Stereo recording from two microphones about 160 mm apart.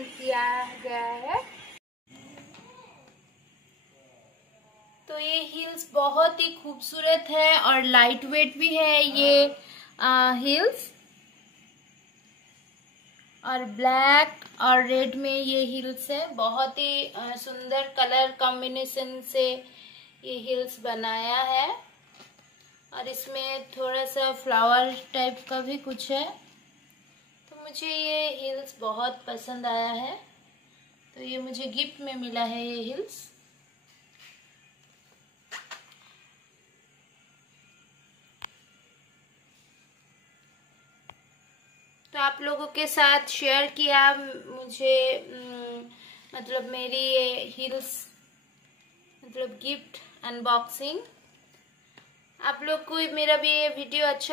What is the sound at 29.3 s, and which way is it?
A woman's voice, 35° left (ahead or behind).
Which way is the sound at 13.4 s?
20° left (ahead or behind).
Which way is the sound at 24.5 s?
10° left (ahead or behind).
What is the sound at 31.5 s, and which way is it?
A woman's voice, centre (ahead or behind).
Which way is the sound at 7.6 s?
10° left (ahead or behind).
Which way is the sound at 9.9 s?
30° left (ahead or behind).